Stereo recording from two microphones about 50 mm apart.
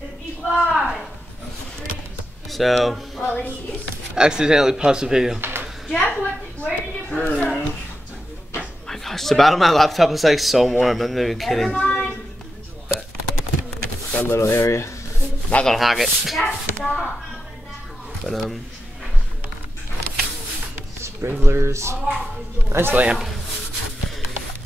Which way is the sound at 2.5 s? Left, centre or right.
Centre.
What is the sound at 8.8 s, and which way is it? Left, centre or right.
A man's voice, centre.